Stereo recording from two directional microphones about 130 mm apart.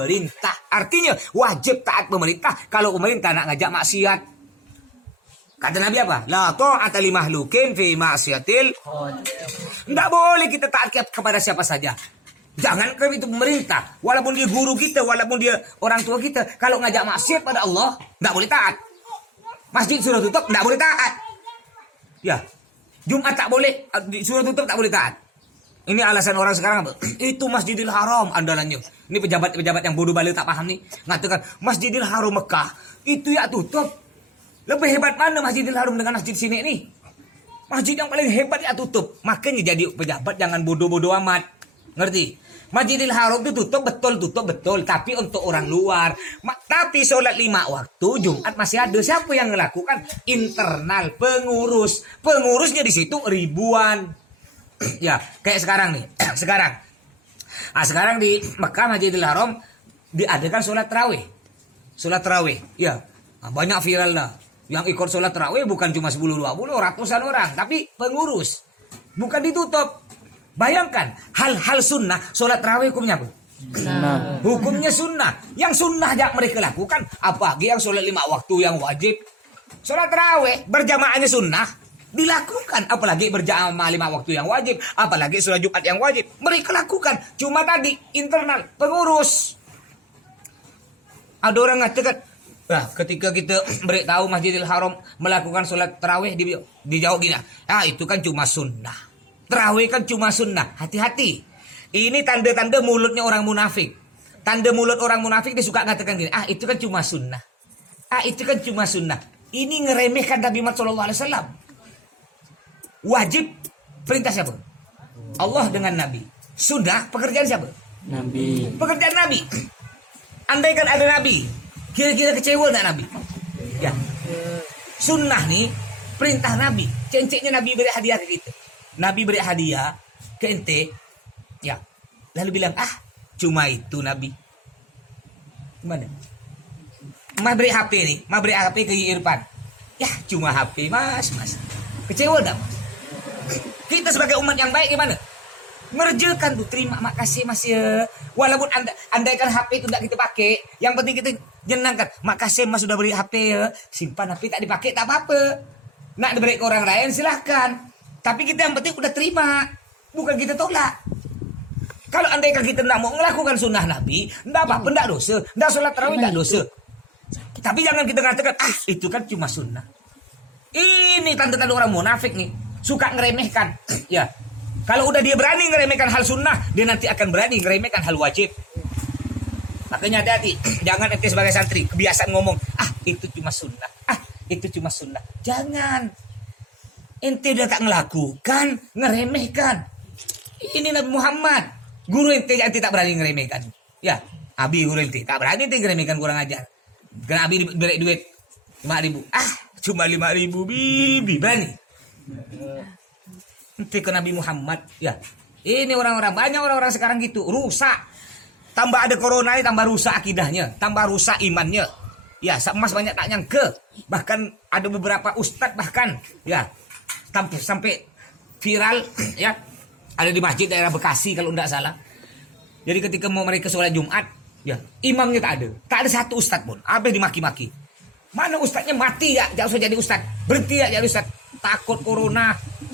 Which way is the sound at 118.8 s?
20° left (ahead or behind).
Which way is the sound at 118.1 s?
10° left (ahead or behind).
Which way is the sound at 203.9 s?
30° left (ahead or behind).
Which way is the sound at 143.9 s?
25° left (ahead or behind).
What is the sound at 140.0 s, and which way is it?
Speech, 25° left (ahead or behind).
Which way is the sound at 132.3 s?
25° left (ahead or behind).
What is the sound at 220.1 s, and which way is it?
Speech, 35° left (ahead or behind).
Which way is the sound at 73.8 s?
Centre (ahead or behind).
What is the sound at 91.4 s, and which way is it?
A man's voice, 35° left (ahead or behind).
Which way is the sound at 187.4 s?
30° left (ahead or behind).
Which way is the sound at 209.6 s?
35° left (ahead or behind).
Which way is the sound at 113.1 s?
25° left (ahead or behind).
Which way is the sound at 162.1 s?
30° left (ahead or behind).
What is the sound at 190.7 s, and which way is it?
A man's voice, 30° left (ahead or behind).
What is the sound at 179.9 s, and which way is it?
Speech, 30° left (ahead or behind).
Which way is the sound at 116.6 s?
30° left (ahead or behind).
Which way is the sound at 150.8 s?
30° left (ahead or behind).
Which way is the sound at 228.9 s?
30° left (ahead or behind).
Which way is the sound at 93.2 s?
35° left (ahead or behind).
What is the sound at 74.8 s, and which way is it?
Speech, 25° left (ahead or behind).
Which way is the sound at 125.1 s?
20° left (ahead or behind).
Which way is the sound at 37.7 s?
25° left (ahead or behind).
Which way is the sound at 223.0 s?
35° left (ahead or behind).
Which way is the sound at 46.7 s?
25° left (ahead or behind).